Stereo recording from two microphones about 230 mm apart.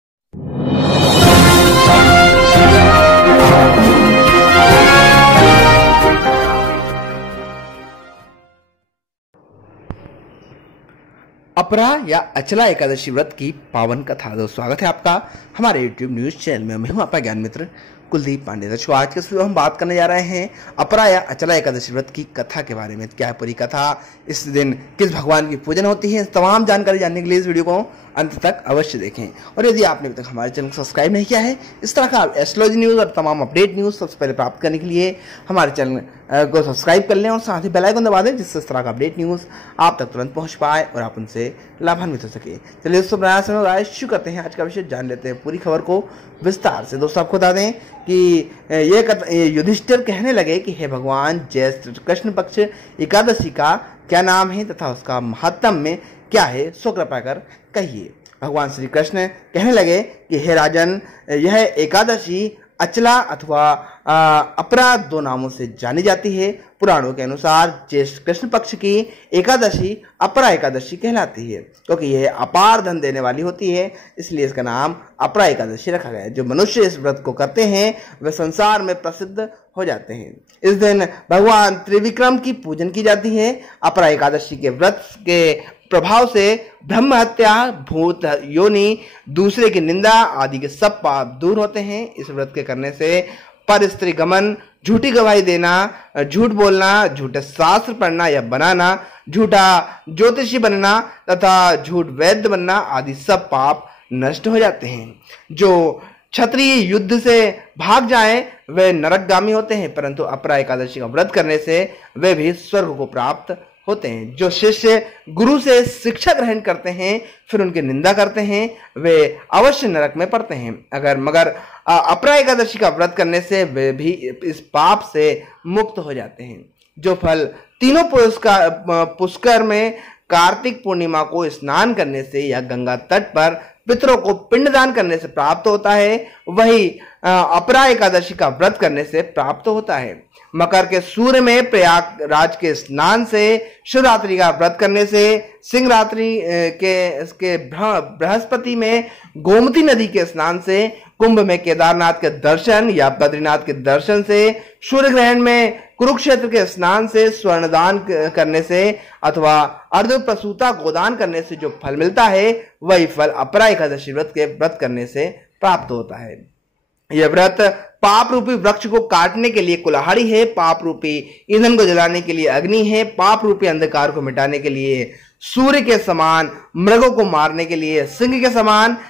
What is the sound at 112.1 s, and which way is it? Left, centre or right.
Speech, centre.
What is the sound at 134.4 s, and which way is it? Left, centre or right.
Speech, centre.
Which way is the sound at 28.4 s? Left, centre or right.
Left.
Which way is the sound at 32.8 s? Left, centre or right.
Centre.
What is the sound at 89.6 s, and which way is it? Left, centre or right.
A man's voice, centre.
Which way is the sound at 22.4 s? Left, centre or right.
Centre.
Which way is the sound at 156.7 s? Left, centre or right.
Centre.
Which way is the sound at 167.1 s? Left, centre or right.
Centre.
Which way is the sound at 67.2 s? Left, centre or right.
Centre.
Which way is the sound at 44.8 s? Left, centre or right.
Centre.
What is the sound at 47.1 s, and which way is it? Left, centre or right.
A man's voice, centre.